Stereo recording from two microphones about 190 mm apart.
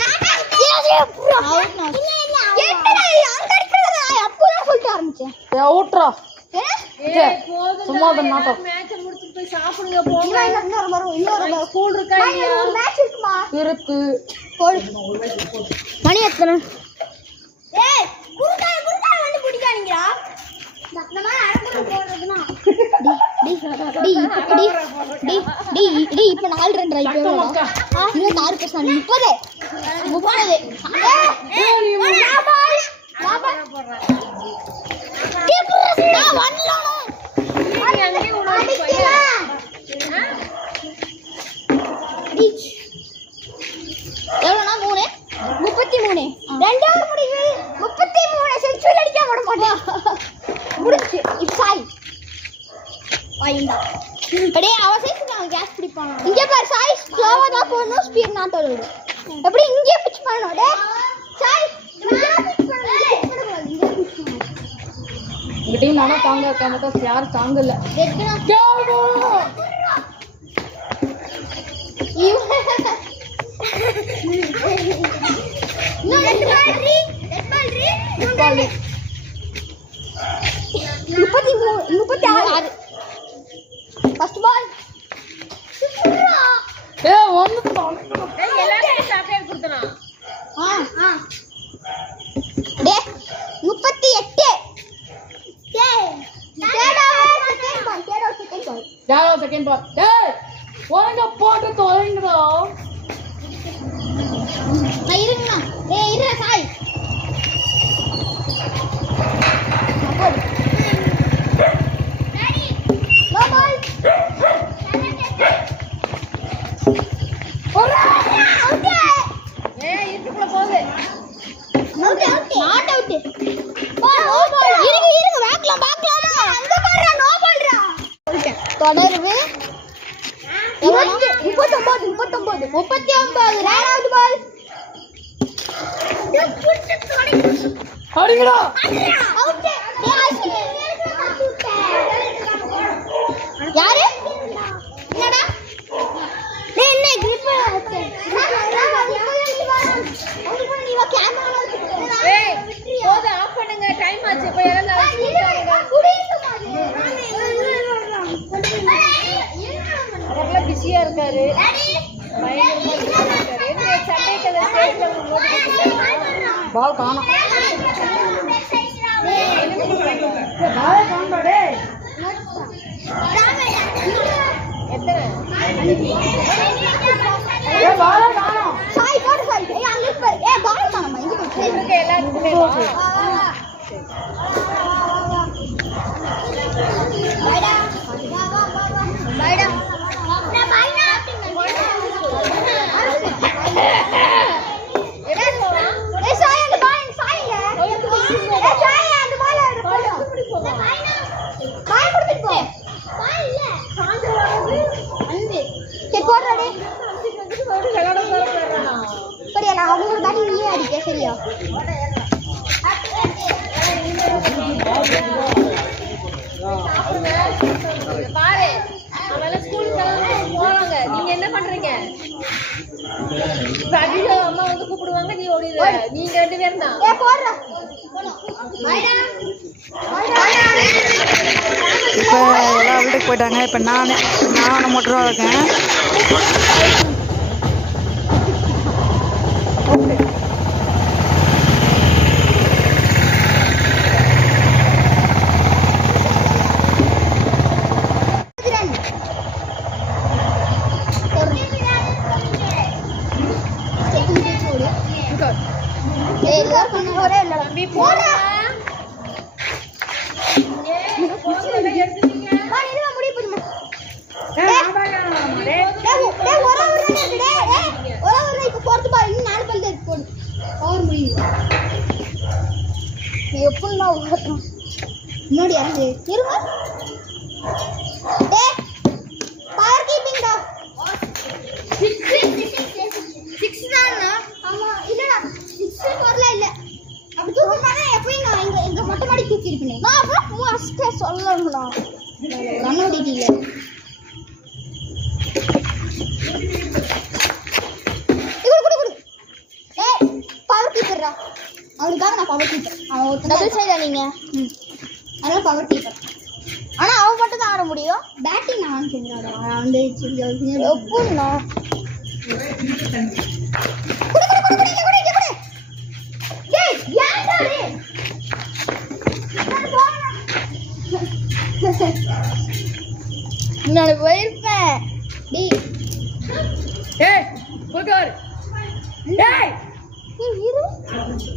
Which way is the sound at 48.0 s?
15° left (ahead or behind).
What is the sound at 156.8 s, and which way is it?
Children playing, 40° left (ahead or behind).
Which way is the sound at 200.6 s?
35° left (ahead or behind).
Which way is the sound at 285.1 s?
45° right (ahead or behind).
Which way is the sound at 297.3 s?
55° left (ahead or behind).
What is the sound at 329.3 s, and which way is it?
Speech, 60° left (ahead or behind).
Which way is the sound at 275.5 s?
20° right (ahead or behind).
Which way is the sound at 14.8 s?
60° left (ahead or behind).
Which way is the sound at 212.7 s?
65° left (ahead or behind).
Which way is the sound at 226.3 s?
50° left (ahead or behind).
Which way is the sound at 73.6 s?
60° left (ahead or behind).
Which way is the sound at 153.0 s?
45° left (ahead or behind).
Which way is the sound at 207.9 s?
45° left (ahead or behind).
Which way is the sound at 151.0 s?
35° left (ahead or behind).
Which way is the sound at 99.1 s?
30° right (ahead or behind).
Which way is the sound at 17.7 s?
60° left (ahead or behind).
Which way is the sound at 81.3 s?
25° left (ahead or behind).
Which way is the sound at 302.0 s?
20° right (ahead or behind).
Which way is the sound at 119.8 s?
45° left (ahead or behind).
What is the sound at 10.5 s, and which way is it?
A child's voice, 10° left (ahead or behind).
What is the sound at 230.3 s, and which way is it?
Cat, centre (ahead or behind).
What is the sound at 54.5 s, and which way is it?
A child's voice, 35° left (ahead or behind).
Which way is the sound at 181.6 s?
50° left (ahead or behind).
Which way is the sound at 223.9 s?
45° left (ahead or behind).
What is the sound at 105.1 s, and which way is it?
A child's voice, 40° left (ahead or behind).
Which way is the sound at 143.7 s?
20° left (ahead or behind).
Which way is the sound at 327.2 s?
60° left (ahead or behind).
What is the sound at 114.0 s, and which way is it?
Dog, 55° left (ahead or behind).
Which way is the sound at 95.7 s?
65° left (ahead or behind).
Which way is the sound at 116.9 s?
Centre (ahead or behind).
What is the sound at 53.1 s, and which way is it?
Speech, 60° left (ahead or behind).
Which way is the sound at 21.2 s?
45° left (ahead or behind).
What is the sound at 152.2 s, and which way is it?
Children playing, 50° left (ahead or behind).